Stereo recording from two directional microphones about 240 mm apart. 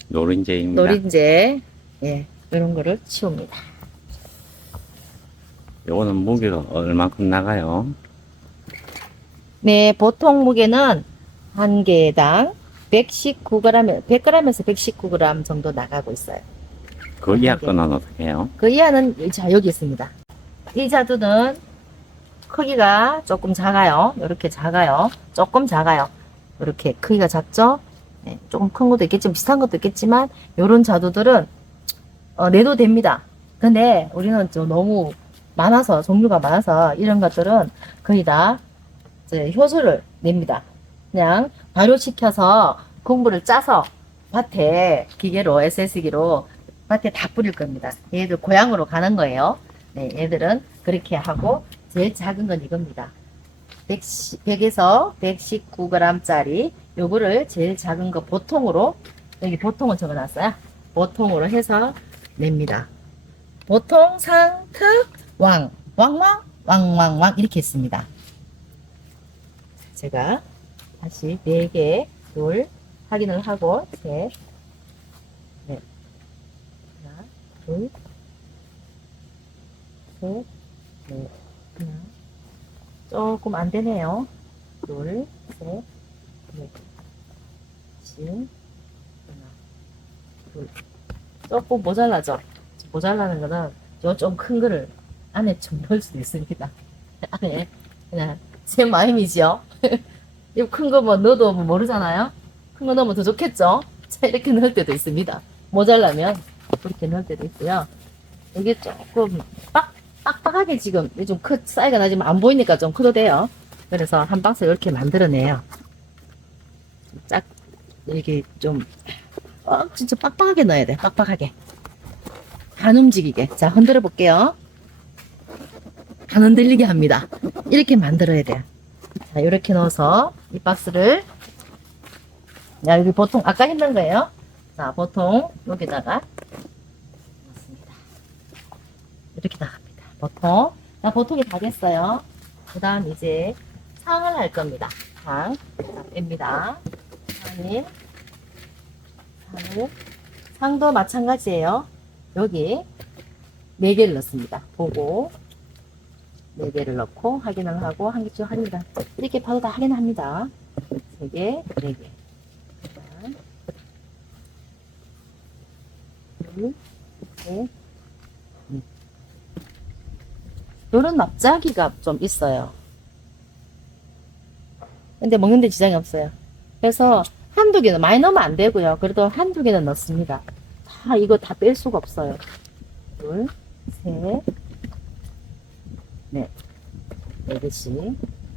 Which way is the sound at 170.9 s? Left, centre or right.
Centre.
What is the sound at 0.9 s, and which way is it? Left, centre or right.
Speech, right.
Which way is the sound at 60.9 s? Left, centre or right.
Right.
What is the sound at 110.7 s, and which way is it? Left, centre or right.
A woman's voice, centre.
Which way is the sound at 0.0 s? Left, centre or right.
Centre.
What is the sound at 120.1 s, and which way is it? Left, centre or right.
Speech, right.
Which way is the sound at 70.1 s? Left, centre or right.
Right.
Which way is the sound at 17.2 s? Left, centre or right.
Centre.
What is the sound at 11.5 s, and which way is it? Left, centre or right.
A woman's voice, right.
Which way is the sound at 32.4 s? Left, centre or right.
Centre.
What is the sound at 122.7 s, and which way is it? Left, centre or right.
Speech, right.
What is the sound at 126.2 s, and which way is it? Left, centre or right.
Speech, right.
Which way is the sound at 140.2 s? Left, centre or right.
Centre.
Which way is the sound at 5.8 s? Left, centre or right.
Centre.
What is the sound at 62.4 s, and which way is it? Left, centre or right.
Child singing, right.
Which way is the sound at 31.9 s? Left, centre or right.
Centre.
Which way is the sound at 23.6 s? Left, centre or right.
Centre.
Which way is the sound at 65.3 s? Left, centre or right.
Right.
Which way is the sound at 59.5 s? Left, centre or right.
Centre.